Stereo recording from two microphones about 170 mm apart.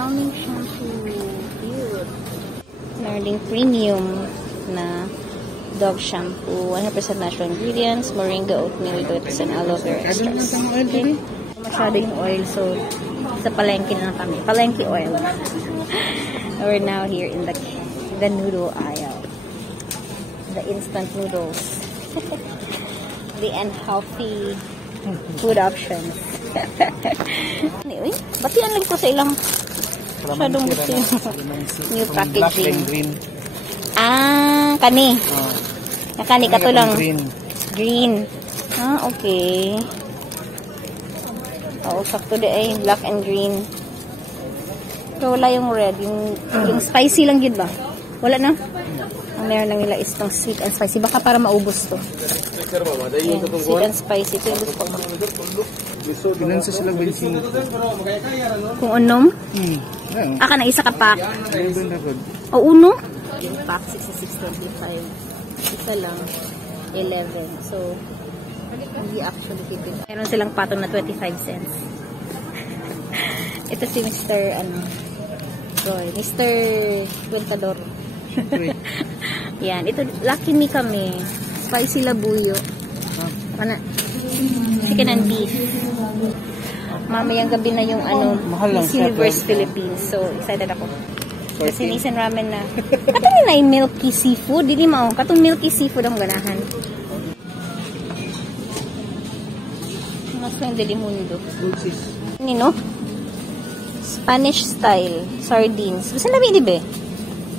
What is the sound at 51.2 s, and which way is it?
Speech, 40° left (ahead or behind).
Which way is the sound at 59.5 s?
50° left (ahead or behind).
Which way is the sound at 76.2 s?
20° right (ahead or behind).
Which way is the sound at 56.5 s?
65° left (ahead or behind).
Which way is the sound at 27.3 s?
Centre (ahead or behind).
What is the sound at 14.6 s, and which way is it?
A woman's voice, 15° left (ahead or behind).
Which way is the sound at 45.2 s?
Centre (ahead or behind).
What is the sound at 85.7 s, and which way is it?
Music, 20° left (ahead or behind).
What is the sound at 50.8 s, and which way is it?
A woman's voice, 15° left (ahead or behind).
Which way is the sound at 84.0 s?
60° left (ahead or behind).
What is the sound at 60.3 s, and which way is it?
A woman's voice, 10° left (ahead or behind).